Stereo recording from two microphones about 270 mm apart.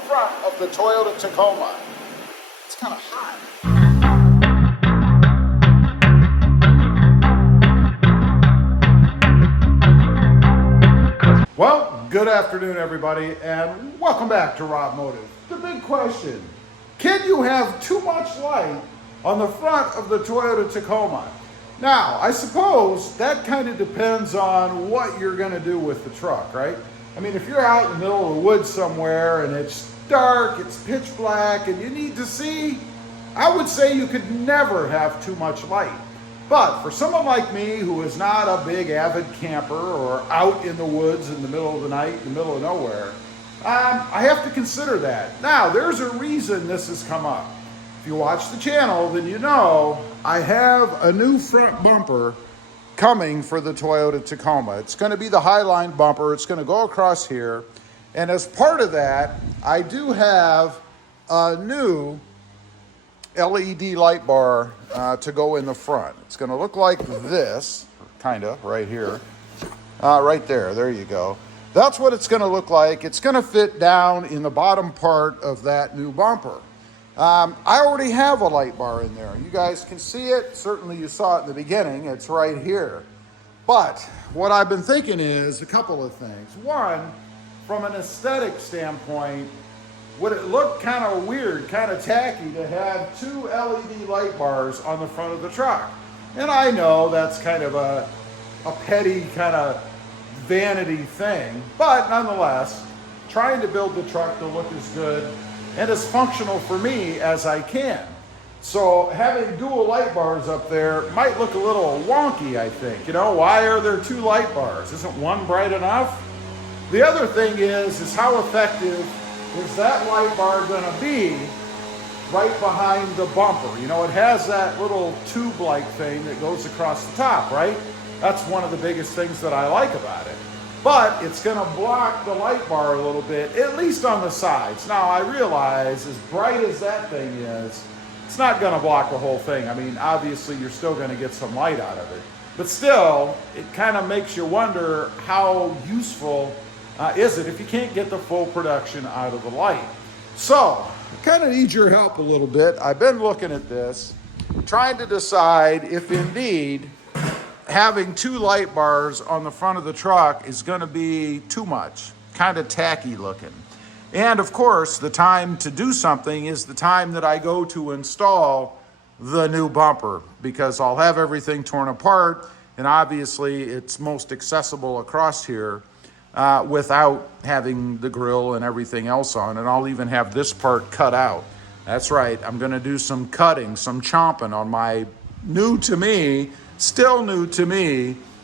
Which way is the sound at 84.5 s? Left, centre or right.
Centre.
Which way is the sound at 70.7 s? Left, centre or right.
Centre.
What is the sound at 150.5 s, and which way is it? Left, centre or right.
Speech, centre.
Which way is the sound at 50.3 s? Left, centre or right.
Centre.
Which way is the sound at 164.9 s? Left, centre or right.
Centre.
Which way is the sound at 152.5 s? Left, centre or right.
Centre.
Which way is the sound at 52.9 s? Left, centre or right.
Centre.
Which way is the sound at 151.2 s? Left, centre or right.
Left.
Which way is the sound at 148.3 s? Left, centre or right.
Centre.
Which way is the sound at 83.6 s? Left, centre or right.
Centre.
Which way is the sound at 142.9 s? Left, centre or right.
Centre.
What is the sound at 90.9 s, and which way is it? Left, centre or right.
A man's voice, centre.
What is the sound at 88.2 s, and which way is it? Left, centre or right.
A man's voice, centre.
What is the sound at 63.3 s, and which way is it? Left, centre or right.
Speech, centre.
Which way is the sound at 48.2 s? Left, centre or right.
Centre.